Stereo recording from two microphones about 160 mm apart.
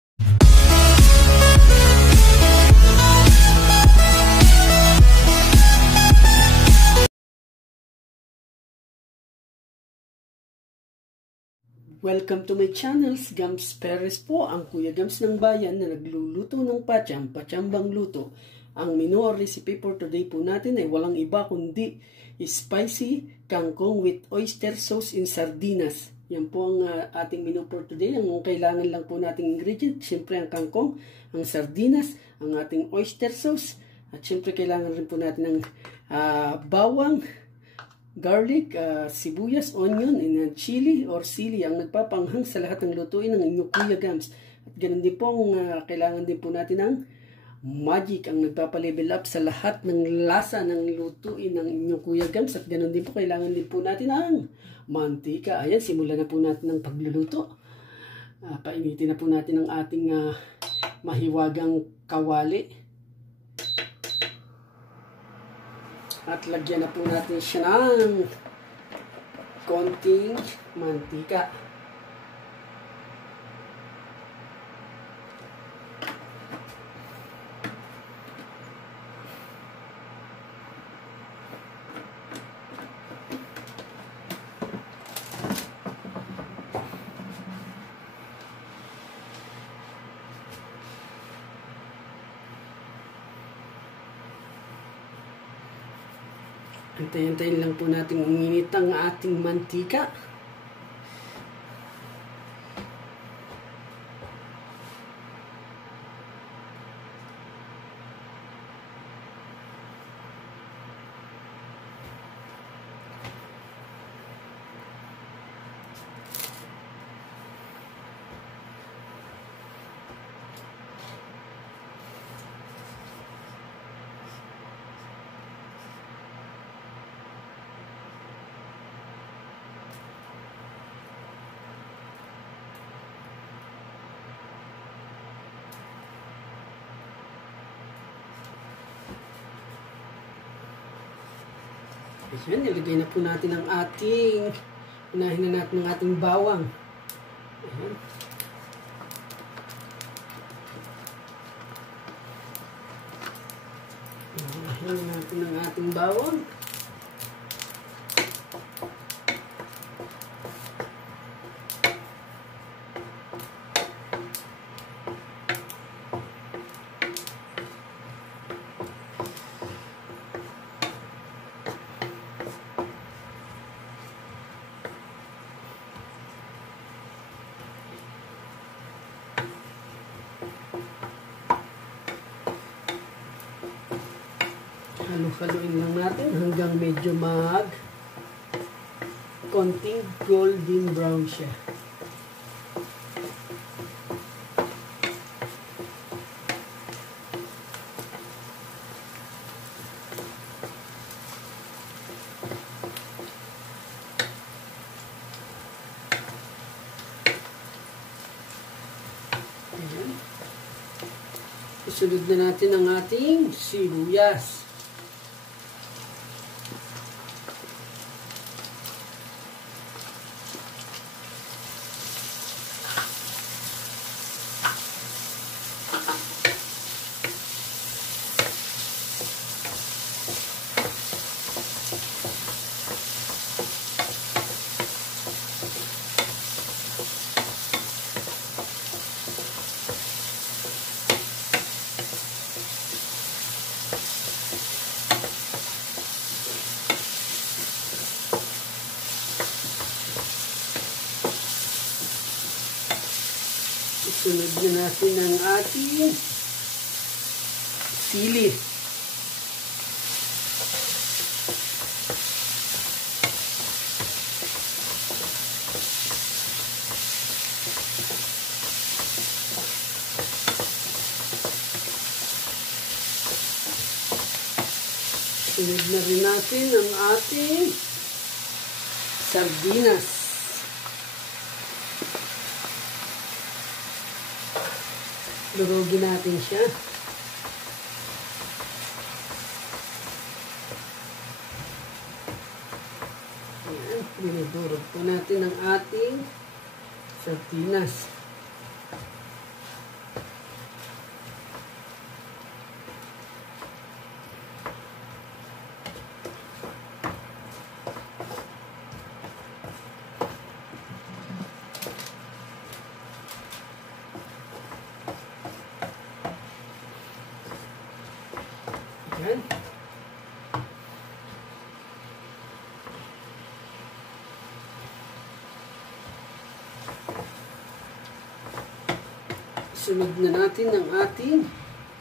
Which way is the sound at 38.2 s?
80° left.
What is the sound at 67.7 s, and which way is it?
Speech, 90° left.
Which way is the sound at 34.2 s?
90° left.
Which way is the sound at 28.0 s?
75° left (ahead or behind).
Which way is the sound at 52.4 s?
60° left (ahead or behind).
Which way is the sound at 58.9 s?
35° left (ahead or behind).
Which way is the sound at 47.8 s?
75° left (ahead or behind).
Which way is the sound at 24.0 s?
85° left.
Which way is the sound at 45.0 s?
75° left (ahead or behind).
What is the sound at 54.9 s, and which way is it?
Speech, 65° left (ahead or behind).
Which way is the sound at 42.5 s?
90° left.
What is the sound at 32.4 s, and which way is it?
Speech, 75° left (ahead or behind).